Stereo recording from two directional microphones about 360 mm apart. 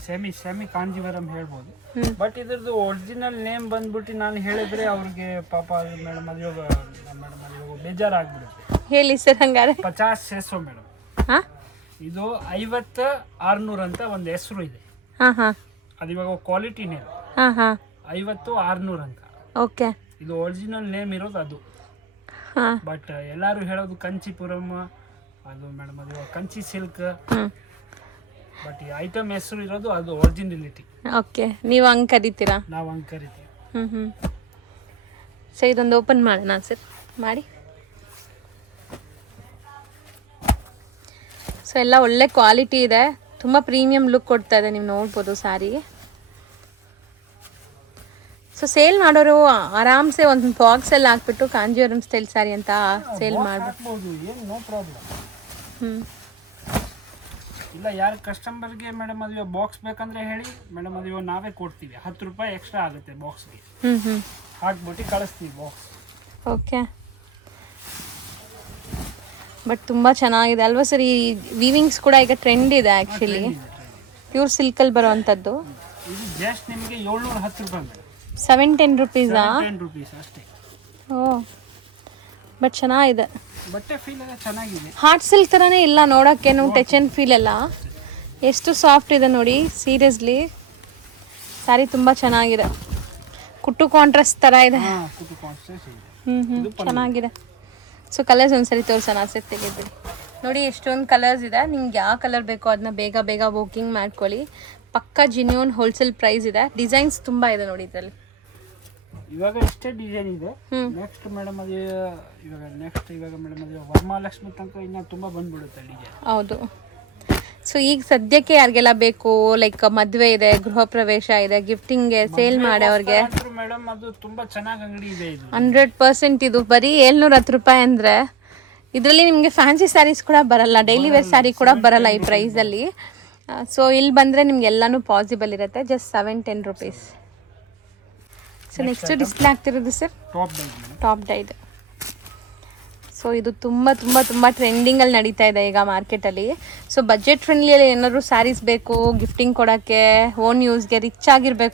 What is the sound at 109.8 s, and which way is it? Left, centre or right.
Speech, centre.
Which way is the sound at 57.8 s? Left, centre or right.
Centre.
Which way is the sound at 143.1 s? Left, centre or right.
Centre.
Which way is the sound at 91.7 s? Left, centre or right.
Centre.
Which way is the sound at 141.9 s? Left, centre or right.
Centre.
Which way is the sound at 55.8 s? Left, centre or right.
Centre.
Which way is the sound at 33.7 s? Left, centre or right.
Centre.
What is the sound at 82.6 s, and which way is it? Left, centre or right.
Speech, centre.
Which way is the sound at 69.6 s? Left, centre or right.
Centre.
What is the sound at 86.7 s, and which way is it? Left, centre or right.
Speech, centre.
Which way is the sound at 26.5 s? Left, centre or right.
Centre.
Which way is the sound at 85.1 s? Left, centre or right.
Centre.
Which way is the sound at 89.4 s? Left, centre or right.
Right.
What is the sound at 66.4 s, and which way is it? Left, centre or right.
Speech, centre.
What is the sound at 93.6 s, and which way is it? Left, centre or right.
Speech, centre.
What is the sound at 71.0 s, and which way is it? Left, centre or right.
Speech, right.